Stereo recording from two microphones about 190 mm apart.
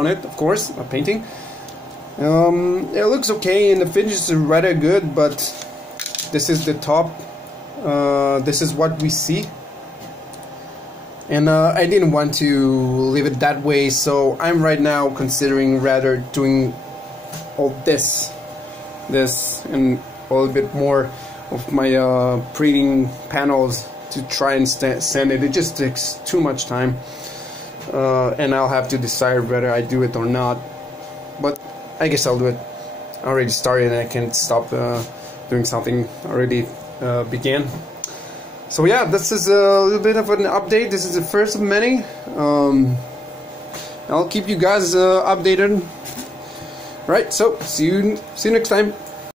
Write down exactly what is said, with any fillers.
on it, of course, a painting. Um, it looks okay and the finish is rather good, but this is the top. Uh, this is what we see. And uh, I didn't want to leave it that way, so I'm right now considering rather doing all this, this, and a little bit more of my uh, printing panels to try and send it. It just takes too much time, uh, and I'll have to decide whether I do it or not. But I guess I'll do it. I already started and I can't stop uh, doing something already uh, began. So yeah, this is a little bit of an update. This is the first of many. Um, I'll keep you guys uh, updated. Right, so see you, see you next time.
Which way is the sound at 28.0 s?
5° left (ahead or behind).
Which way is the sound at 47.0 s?
Centre (ahead or behind).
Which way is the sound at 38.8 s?
5° left (ahead or behind).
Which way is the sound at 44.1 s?
Centre (ahead or behind).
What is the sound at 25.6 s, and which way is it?
Speech, 15° right (ahead or behind).